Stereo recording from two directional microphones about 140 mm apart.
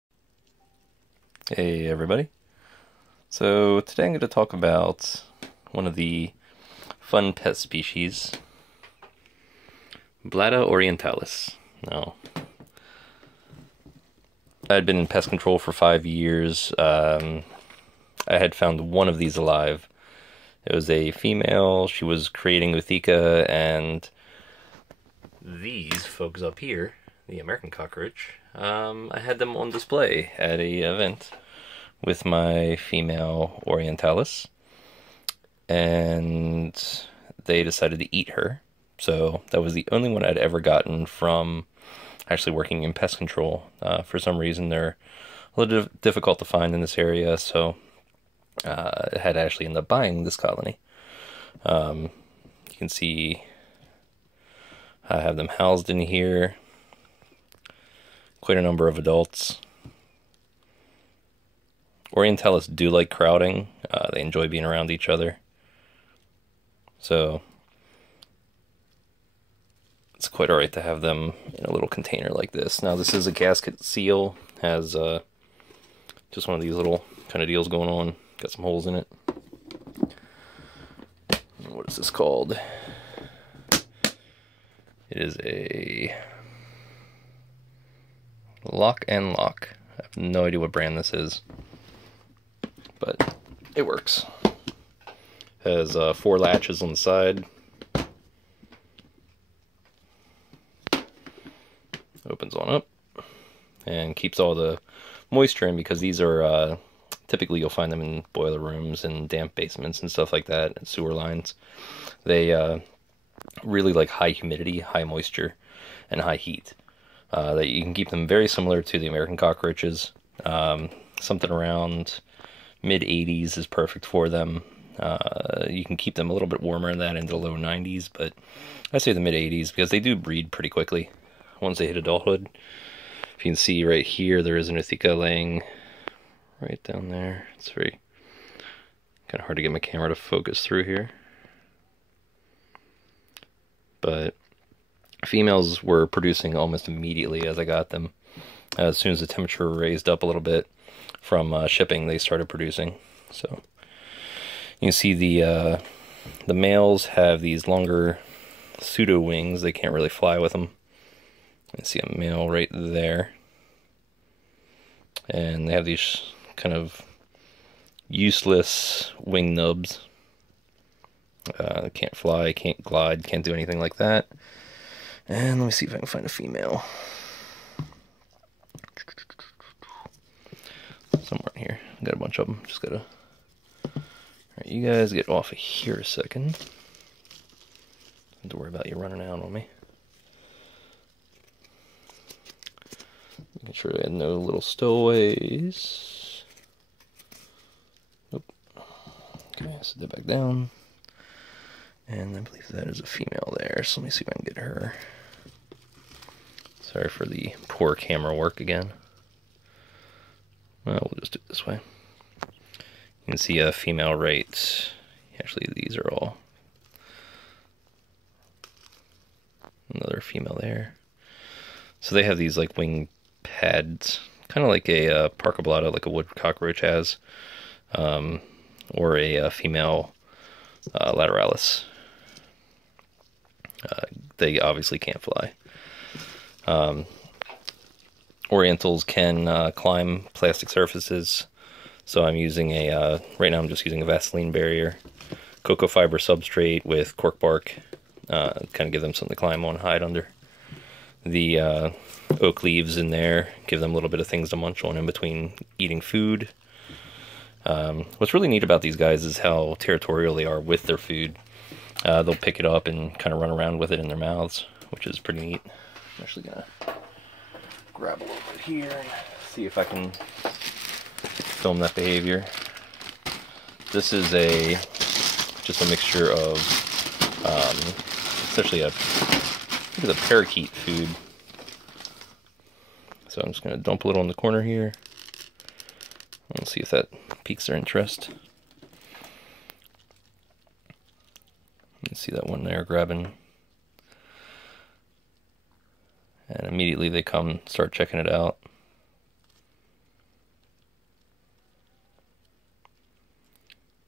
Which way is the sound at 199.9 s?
45° left (ahead or behind).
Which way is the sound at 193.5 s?
35° left (ahead or behind).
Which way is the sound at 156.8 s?
10° right (ahead or behind).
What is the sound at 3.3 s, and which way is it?
Speech, centre (ahead or behind).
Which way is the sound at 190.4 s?
50° left (ahead or behind).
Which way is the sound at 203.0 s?
10° left (ahead or behind).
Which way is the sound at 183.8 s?
25° left (ahead or behind).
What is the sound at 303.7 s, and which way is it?
Biting, centre (ahead or behind).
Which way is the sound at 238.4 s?
10° left (ahead or behind).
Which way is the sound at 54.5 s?
Centre (ahead or behind).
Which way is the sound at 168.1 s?
Centre (ahead or behind).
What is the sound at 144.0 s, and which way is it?
Speech, 10° left (ahead or behind).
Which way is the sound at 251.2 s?
10° left (ahead or behind).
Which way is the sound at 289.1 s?
Centre (ahead or behind).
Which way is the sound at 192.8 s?
15° left (ahead or behind).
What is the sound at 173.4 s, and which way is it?
Speech, 15° left (ahead or behind).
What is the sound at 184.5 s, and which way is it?
Speech, 15° left (ahead or behind).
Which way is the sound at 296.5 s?
Centre (ahead or behind).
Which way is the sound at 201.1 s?
5° left (ahead or behind).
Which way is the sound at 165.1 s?
Centre (ahead or behind).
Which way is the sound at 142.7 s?
10° left (ahead or behind).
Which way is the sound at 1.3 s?
5° left (ahead or behind).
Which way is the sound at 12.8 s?
5° left (ahead or behind).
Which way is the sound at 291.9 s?
5° left (ahead or behind).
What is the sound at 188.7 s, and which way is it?
Speech, centre (ahead or behind).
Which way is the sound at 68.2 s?
Centre (ahead or behind).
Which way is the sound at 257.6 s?
5° left (ahead or behind).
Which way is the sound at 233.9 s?
5° left (ahead or behind).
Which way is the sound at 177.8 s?
20° left (ahead or behind).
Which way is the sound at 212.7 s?
Centre (ahead or behind).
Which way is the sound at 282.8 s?
10° left (ahead or behind).